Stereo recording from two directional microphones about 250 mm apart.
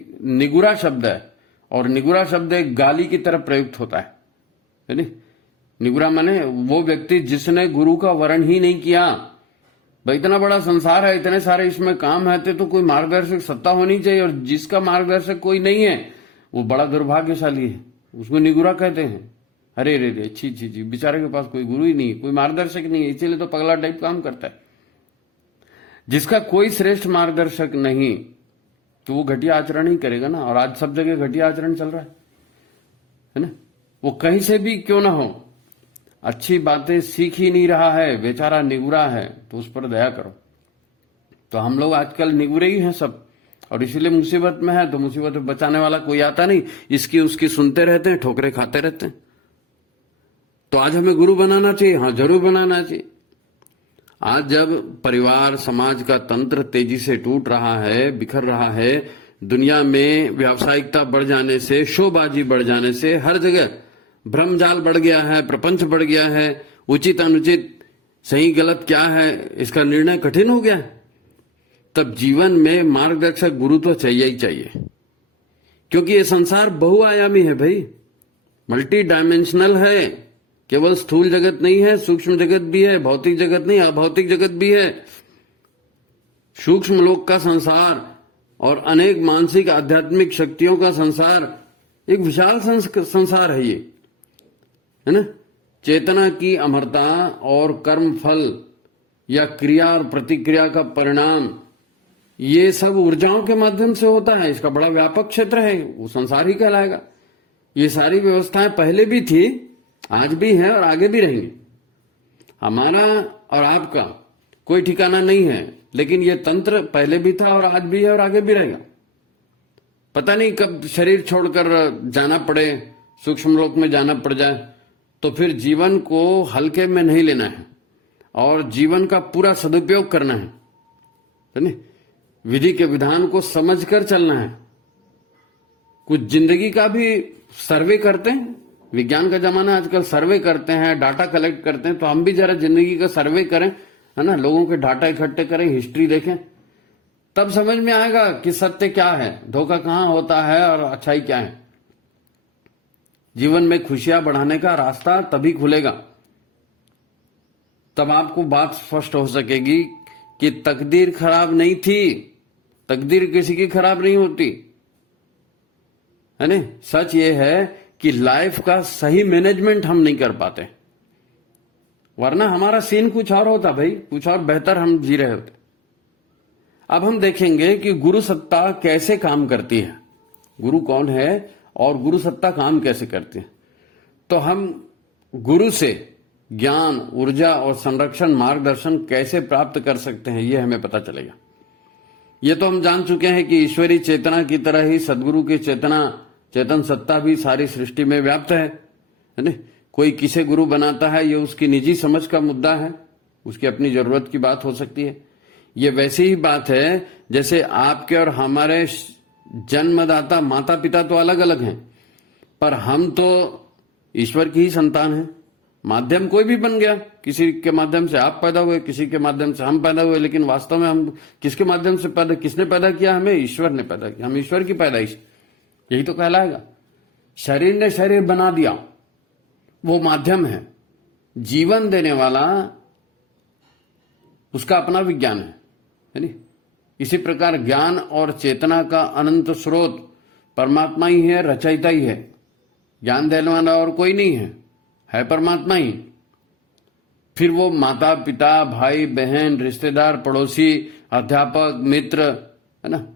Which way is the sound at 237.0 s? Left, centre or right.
Left.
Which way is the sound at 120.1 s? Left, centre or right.
Left.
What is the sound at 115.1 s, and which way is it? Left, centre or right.
A man's voice, left.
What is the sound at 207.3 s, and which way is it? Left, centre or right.
A man's voice, left.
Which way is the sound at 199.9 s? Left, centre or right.
Left.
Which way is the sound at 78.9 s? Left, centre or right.
Left.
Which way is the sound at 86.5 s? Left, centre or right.
Left.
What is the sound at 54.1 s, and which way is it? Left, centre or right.
A man's voice, left.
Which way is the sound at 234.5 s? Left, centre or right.
Left.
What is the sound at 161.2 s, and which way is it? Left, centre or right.
A man's voice, left.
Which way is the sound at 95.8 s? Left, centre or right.
Left.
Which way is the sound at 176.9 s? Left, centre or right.
Left.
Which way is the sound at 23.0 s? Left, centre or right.
Left.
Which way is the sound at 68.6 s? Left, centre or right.
Left.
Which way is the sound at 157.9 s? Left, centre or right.
Left.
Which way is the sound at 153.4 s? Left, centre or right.
Left.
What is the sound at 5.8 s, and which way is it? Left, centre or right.
A man's voice, left.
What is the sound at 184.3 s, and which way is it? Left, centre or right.
A man's voice, left.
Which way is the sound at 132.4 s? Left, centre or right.
Left.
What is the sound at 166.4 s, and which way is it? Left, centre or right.
Speech, left.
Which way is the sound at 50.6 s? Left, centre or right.
Left.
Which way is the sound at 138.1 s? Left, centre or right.
Left.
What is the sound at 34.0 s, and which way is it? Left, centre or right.
Speech, left.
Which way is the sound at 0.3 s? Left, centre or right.
Left.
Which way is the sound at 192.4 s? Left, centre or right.
Left.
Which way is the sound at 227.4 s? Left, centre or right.
Left.